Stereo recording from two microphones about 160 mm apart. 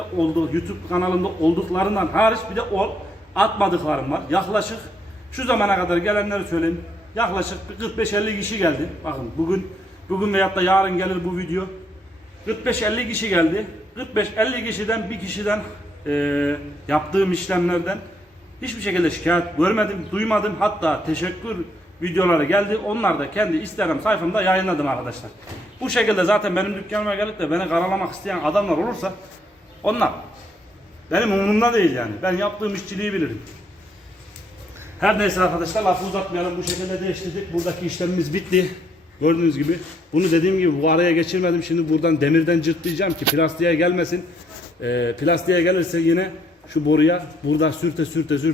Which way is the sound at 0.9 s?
15° left (ahead or behind).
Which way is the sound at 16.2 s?
10° left (ahead or behind).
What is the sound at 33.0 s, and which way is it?
A man's voice, 5° left (ahead or behind).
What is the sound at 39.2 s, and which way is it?
A man's voice, 70° left (ahead or behind).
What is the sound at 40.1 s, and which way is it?
A man's voice, 50° left (ahead or behind).